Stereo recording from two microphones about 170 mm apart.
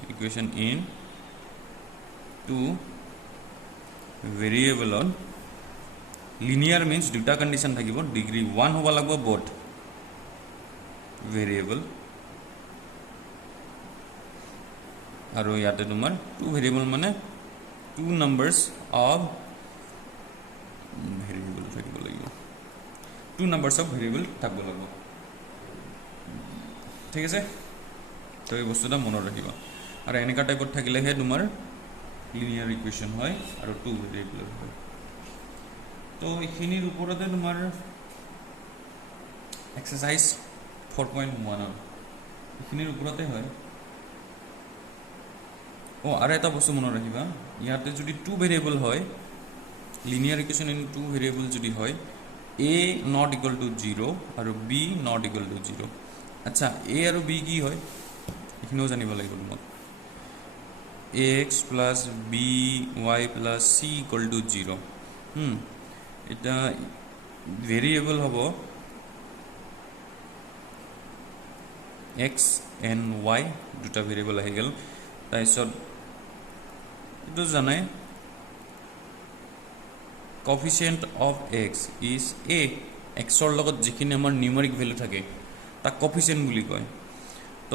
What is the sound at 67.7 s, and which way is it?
Speech, 75° right (ahead or behind).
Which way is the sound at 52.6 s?
80° right.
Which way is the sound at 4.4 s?
75° right (ahead or behind).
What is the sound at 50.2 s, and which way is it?
Speech, 70° right (ahead or behind).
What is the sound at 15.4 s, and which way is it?
A man's voice, 75° right (ahead or behind).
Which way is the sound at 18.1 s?
75° right (ahead or behind).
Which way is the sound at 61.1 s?
75° right (ahead or behind).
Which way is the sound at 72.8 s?
75° right (ahead or behind).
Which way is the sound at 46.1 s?
80° right.